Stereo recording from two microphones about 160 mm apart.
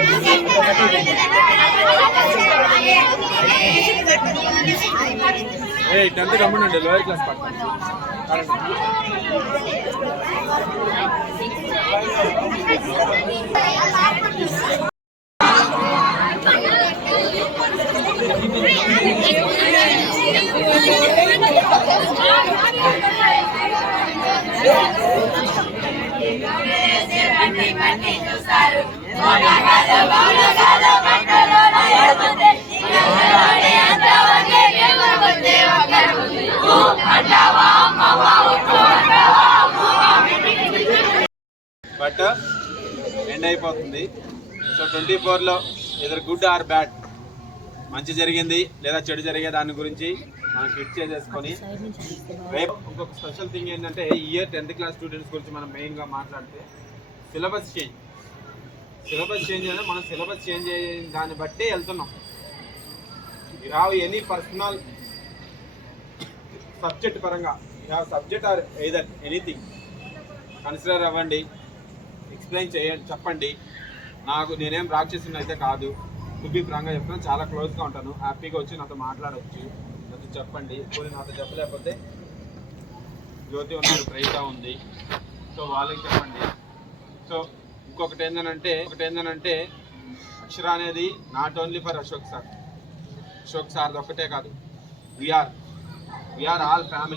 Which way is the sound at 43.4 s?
Centre (ahead or behind).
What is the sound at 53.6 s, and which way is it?
A man's voice, 5° right (ahead or behind).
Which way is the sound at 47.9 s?
Centre (ahead or behind).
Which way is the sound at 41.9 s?
Centre (ahead or behind).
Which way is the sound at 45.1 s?
Centre (ahead or behind).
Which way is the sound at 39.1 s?
Centre (ahead or behind).